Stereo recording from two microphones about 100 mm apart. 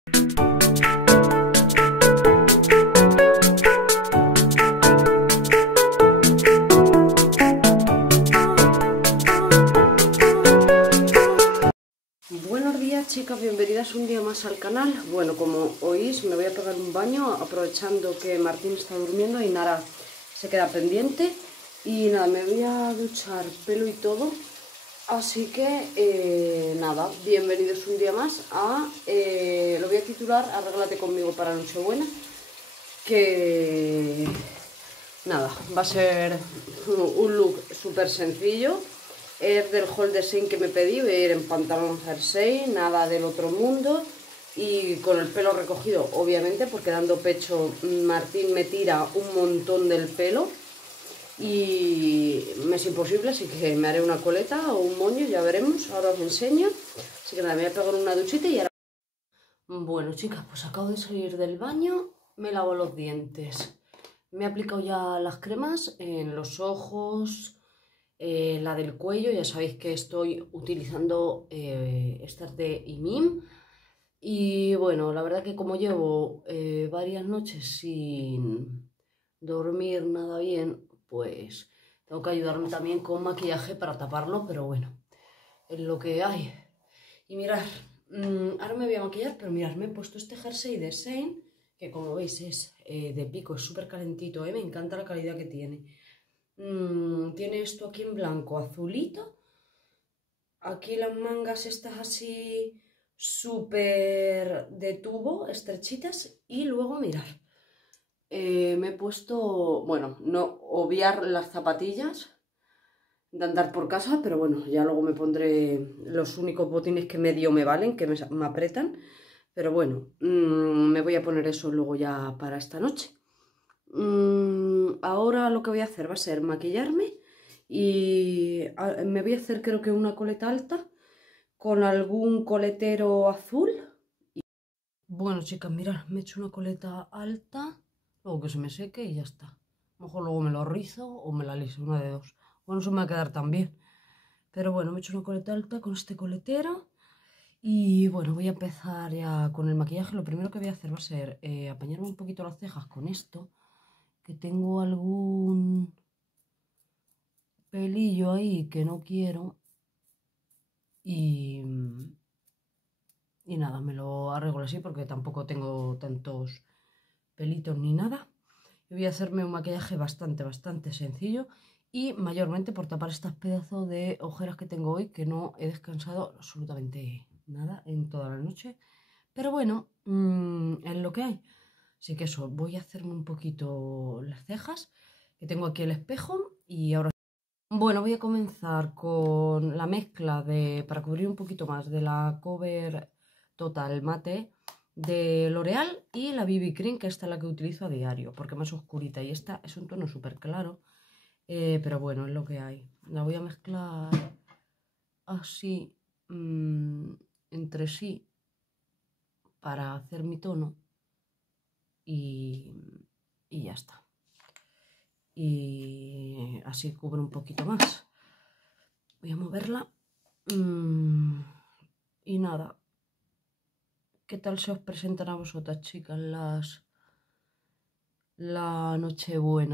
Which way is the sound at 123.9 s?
5° left (ahead or behind).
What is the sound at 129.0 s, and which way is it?
Speech, 15° right (ahead or behind).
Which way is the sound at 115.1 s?
35° right (ahead or behind).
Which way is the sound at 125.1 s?
15° right (ahead or behind).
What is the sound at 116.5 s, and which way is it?
Speech, 10° right (ahead or behind).